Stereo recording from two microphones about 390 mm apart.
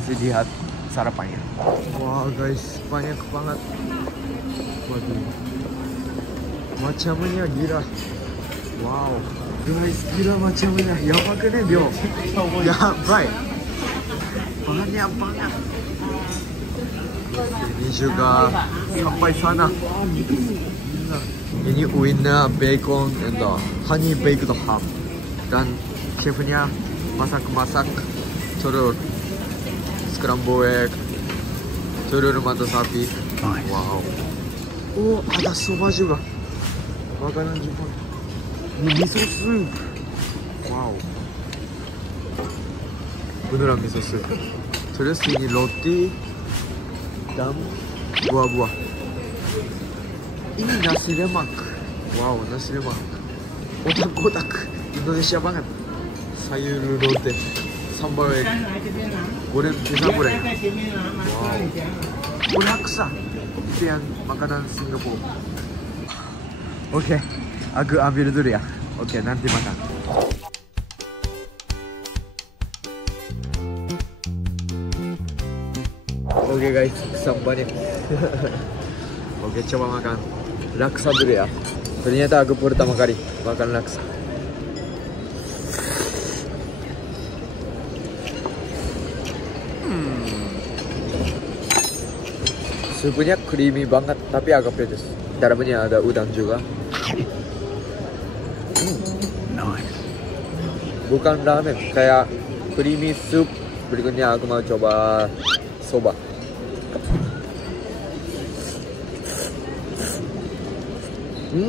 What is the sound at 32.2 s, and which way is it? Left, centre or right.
Speech, centre.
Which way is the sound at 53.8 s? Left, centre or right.
Centre.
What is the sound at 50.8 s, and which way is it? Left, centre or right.
Ding, centre.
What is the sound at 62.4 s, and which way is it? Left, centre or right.
Ding, centre.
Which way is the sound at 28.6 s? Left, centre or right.
Centre.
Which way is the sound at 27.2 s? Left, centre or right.
Right.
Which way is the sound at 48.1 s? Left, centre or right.
Centre.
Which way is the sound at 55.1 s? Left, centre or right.
Centre.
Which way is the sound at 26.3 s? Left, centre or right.
Right.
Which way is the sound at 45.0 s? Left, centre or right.
Centre.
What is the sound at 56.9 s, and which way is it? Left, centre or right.
Ding, centre.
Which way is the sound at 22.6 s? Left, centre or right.
Centre.